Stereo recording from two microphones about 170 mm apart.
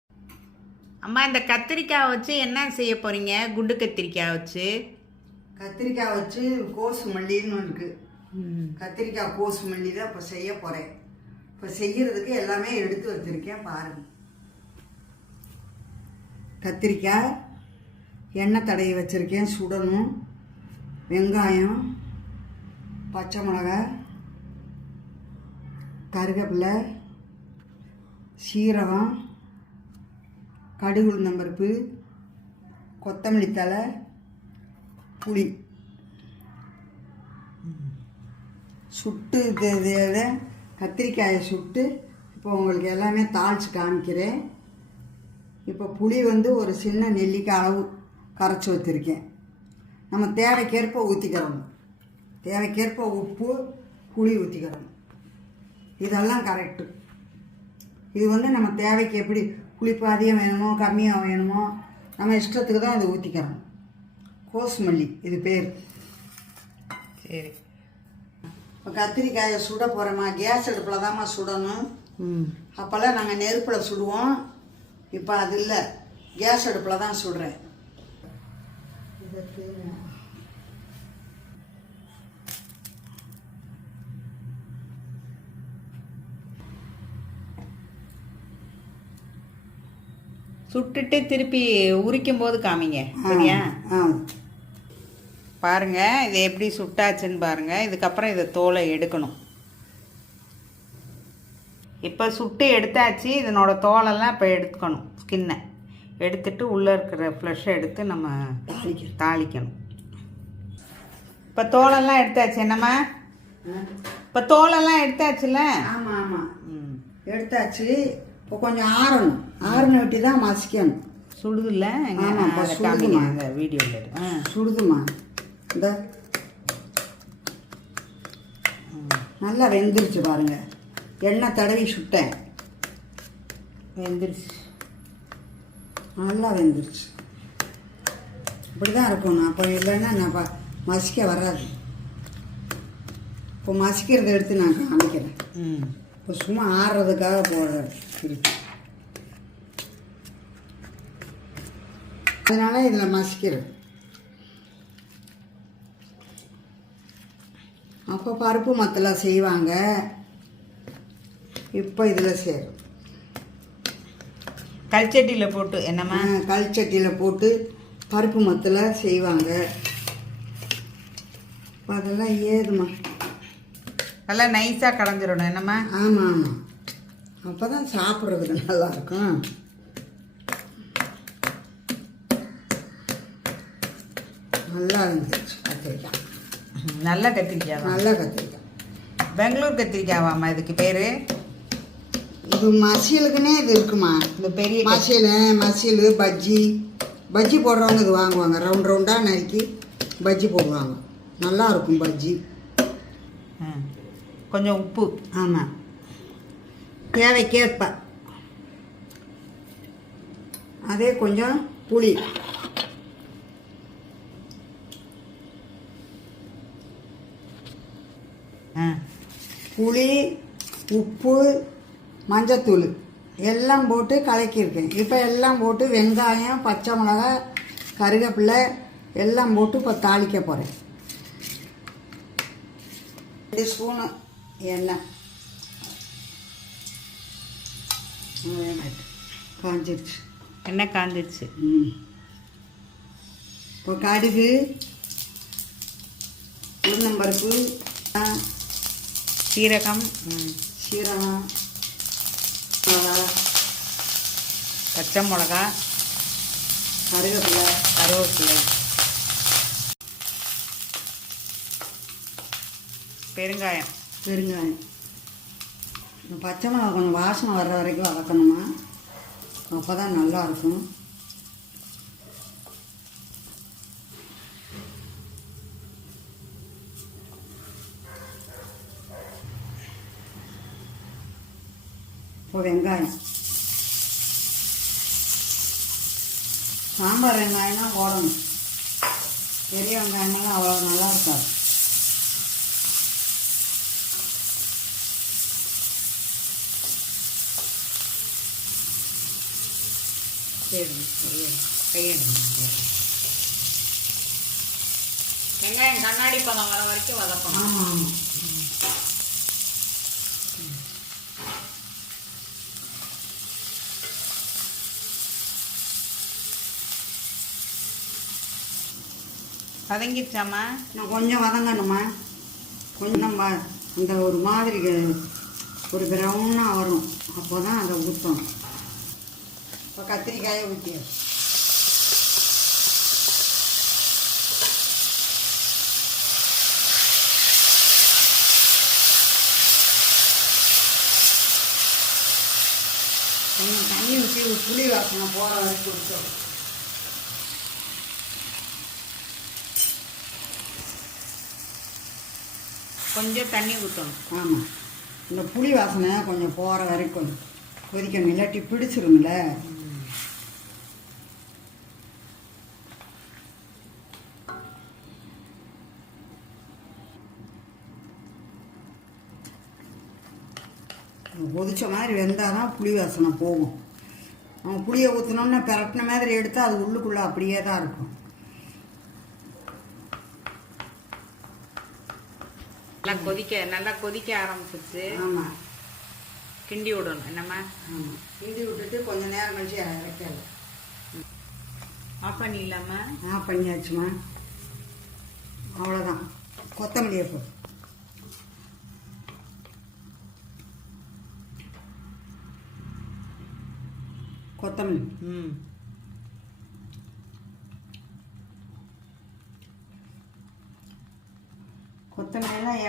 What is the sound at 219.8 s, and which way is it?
A woman's voice, 25° left (ahead or behind).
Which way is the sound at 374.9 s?
50° left (ahead or behind).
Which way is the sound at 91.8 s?
5° left (ahead or behind).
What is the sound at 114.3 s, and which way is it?
Speech, centre (ahead or behind).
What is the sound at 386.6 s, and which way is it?
Speech, 5° right (ahead or behind).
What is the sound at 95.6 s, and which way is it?
Speech, centre (ahead or behind).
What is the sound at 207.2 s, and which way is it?
A woman's voice, 5° left (ahead or behind).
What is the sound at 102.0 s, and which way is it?
Speech, centre (ahead or behind).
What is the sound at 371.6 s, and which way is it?
Speech, 45° left (ahead or behind).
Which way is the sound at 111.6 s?
5° left (ahead or behind).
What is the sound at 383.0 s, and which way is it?
A woman's voice, 5° right (ahead or behind).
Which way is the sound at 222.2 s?
25° left (ahead or behind).